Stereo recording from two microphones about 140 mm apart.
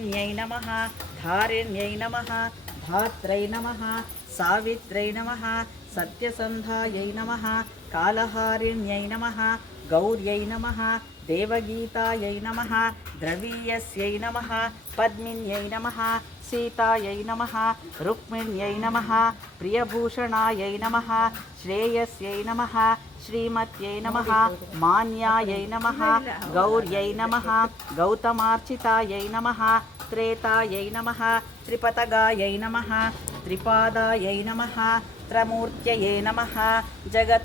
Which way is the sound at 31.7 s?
20° left (ahead or behind).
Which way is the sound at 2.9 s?
30° left (ahead or behind).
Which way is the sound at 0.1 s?
Centre (ahead or behind).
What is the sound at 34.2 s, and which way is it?
A woman's voice, 20° left (ahead or behind).